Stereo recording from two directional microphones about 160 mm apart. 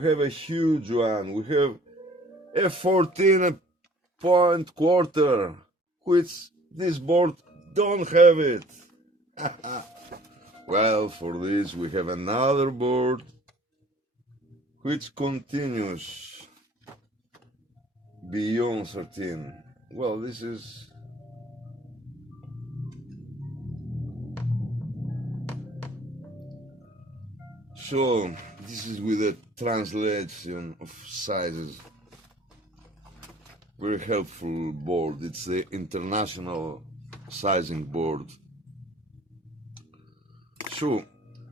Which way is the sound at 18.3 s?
30° right (ahead or behind).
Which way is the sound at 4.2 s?
35° right (ahead or behind).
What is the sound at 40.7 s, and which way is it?
Speech, 35° right (ahead or behind).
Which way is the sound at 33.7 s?
50° right (ahead or behind).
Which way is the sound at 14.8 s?
35° right (ahead or behind).